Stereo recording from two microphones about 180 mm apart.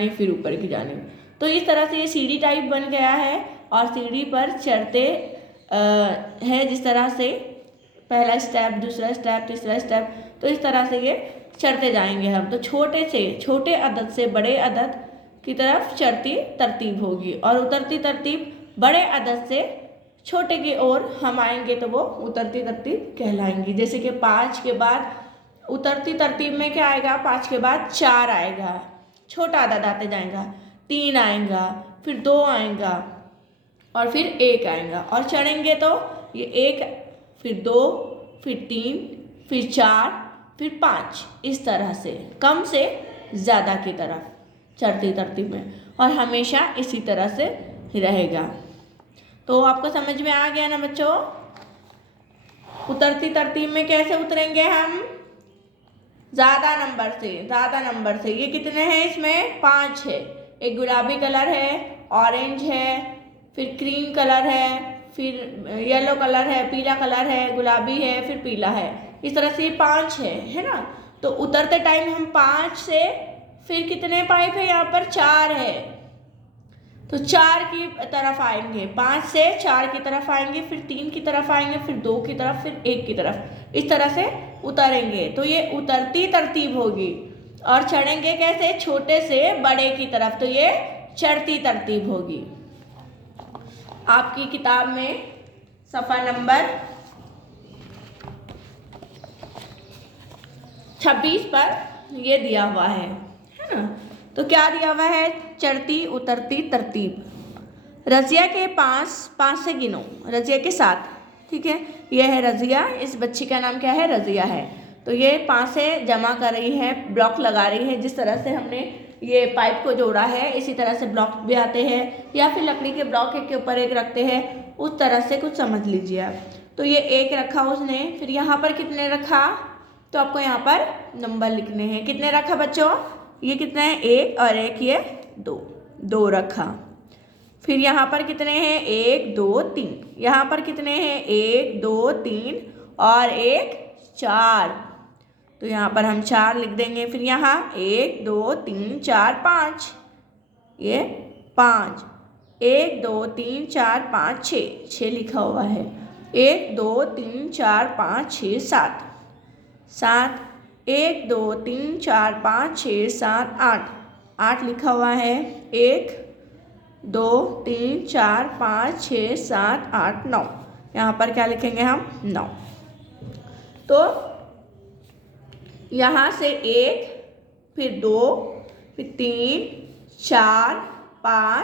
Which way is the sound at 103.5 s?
50° right (ahead or behind).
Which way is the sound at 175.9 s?
15° right (ahead or behind).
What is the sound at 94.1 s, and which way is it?
A woman's voice, 25° right (ahead or behind).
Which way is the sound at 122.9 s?
10° right (ahead or behind).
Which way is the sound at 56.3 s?
20° right (ahead or behind).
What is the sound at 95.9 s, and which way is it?
A woman's voice, 5° right (ahead or behind).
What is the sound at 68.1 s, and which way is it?
A woman's voice, 25° right (ahead or behind).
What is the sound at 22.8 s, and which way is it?
A woman's voice, 25° right (ahead or behind).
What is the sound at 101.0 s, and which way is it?
A woman's voice, 25° right (ahead or behind).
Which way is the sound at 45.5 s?
30° right (ahead or behind).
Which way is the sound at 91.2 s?
25° right (ahead or behind).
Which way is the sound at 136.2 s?
15° right (ahead or behind).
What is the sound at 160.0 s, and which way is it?
A woman's voice, 15° right (ahead or behind).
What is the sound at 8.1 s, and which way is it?
A woman's voice, 25° right (ahead or behind).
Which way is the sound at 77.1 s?
20° right (ahead or behind).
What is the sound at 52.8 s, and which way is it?
A woman's voice, 25° right (ahead or behind).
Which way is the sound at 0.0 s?
25° right (ahead or behind).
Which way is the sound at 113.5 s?
15° right (ahead or behind).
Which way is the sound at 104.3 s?
25° right (ahead or behind).